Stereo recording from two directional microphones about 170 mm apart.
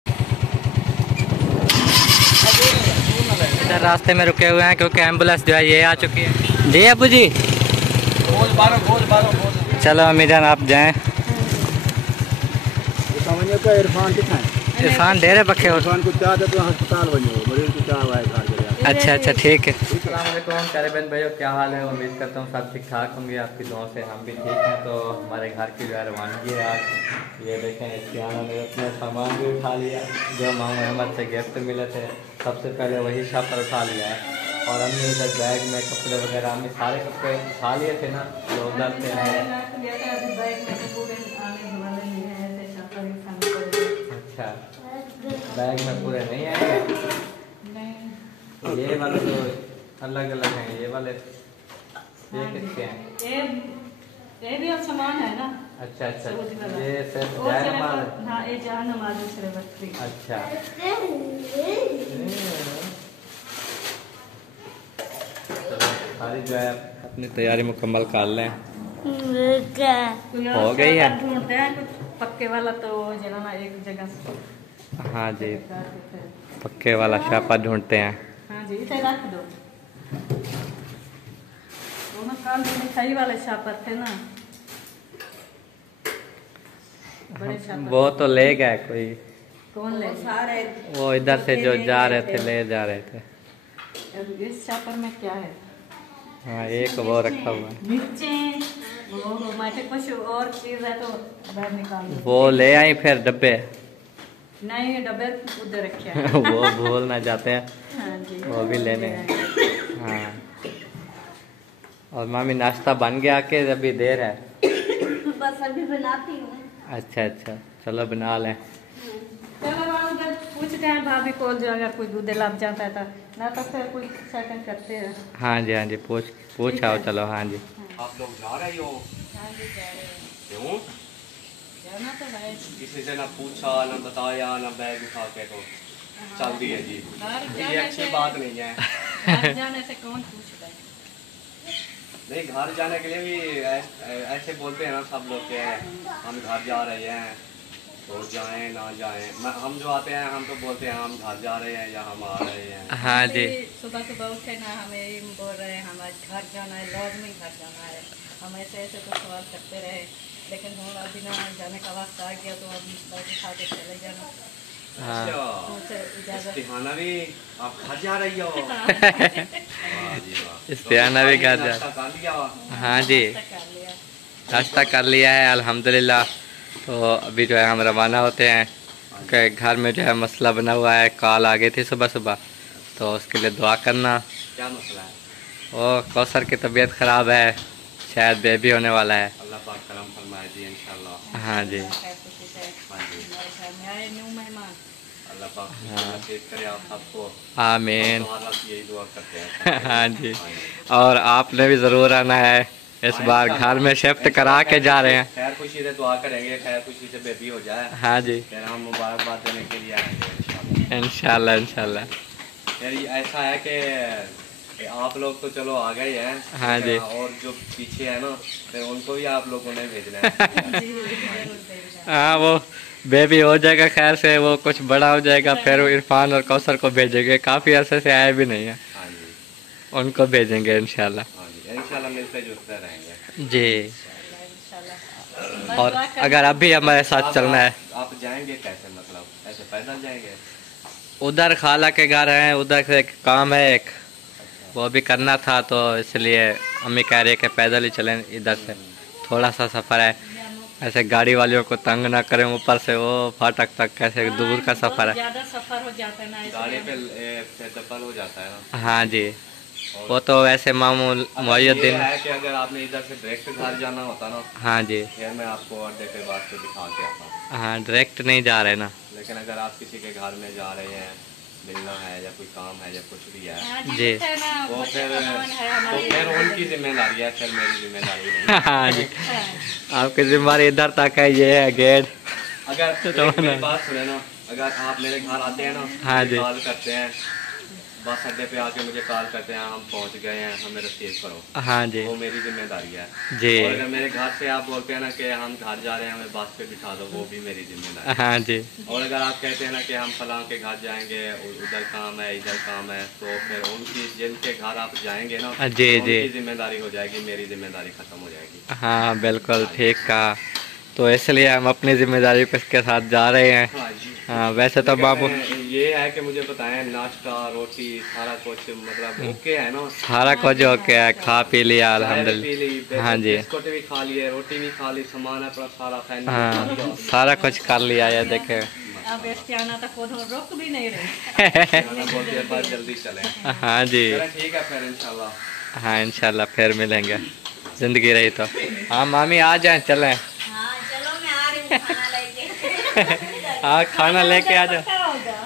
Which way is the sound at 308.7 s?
10° left (ahead or behind).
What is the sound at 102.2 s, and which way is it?
A man's voice, 10° right (ahead or behind).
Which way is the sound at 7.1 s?
40° right (ahead or behind).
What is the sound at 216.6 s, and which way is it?
Speech, centre (ahead or behind).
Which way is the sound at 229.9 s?
Centre (ahead or behind).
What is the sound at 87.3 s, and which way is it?
Speech, 15° right (ahead or behind).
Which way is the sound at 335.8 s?
5° right (ahead or behind).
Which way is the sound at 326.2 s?
5° left (ahead or behind).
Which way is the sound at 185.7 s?
Centre (ahead or behind).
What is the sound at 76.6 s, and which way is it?
Speech, 15° right (ahead or behind).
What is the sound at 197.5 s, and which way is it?
Speech, centre (ahead or behind).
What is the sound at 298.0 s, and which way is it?
A man's voice, 5° left (ahead or behind).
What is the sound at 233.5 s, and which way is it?
Speech, centre (ahead or behind).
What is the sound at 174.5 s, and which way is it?
Speech, 5° left (ahead or behind).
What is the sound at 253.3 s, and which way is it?
Speech, centre (ahead or behind).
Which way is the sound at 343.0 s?
5° left (ahead or behind).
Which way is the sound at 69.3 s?
15° left (ahead or behind).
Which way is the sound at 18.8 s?
20° right (ahead or behind).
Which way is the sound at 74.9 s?
15° right (ahead or behind).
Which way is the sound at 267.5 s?
Centre (ahead or behind).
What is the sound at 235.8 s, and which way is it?
Speech, 5° right (ahead or behind).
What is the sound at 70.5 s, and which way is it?
A man's voice, 20° right (ahead or behind).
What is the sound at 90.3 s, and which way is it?
A woman's voice, 70° right (ahead or behind).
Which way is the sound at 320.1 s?
Centre (ahead or behind).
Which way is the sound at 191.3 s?
5° left (ahead or behind).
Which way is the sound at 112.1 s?
20° right (ahead or behind).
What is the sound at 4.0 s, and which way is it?
Speech, 20° right (ahead or behind).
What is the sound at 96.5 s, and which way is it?
A man's voice, 15° right (ahead or behind).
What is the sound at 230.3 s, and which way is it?
Speech, centre (ahead or behind).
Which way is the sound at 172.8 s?
5° left (ahead or behind).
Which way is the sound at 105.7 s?
5° right (ahead or behind).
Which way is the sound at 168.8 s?
Centre (ahead or behind).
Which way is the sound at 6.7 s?
20° right (ahead or behind).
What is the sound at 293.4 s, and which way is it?
A man's voice, 5° left (ahead or behind).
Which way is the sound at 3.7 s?
5° right (ahead or behind).